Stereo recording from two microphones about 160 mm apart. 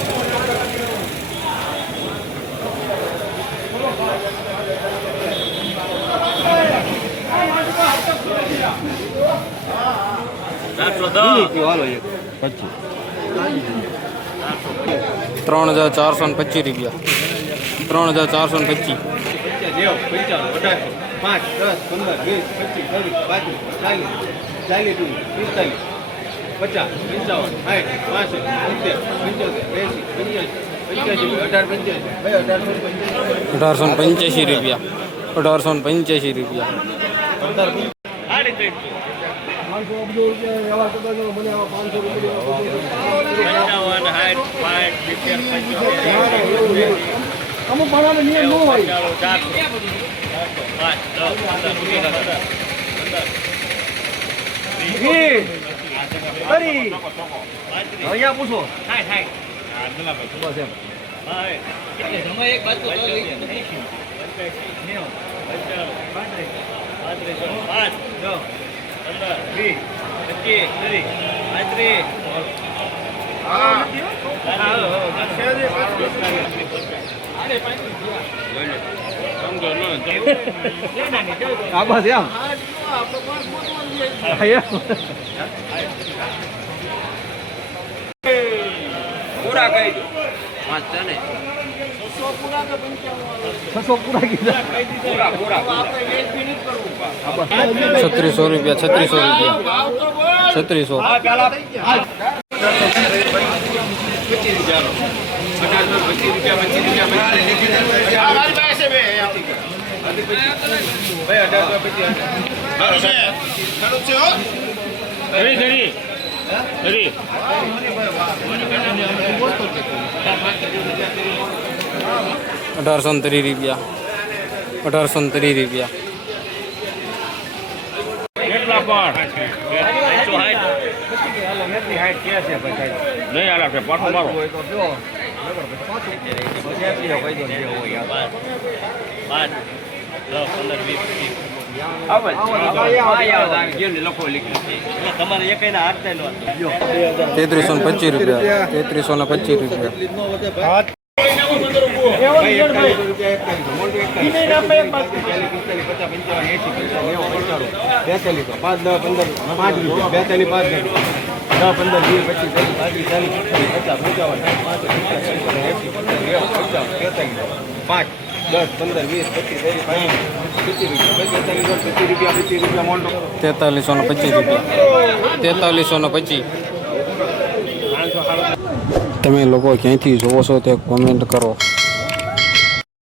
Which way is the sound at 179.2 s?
50° right (ahead or behind).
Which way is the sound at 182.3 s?
Centre (ahead or behind).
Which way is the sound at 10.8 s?
30° left (ahead or behind).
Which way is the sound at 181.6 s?
Centre (ahead or behind).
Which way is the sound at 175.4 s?
Centre (ahead or behind).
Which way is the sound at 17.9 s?
Centre (ahead or behind).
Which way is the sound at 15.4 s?
Centre (ahead or behind).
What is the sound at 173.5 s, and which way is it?
Speech, 5° right (ahead or behind).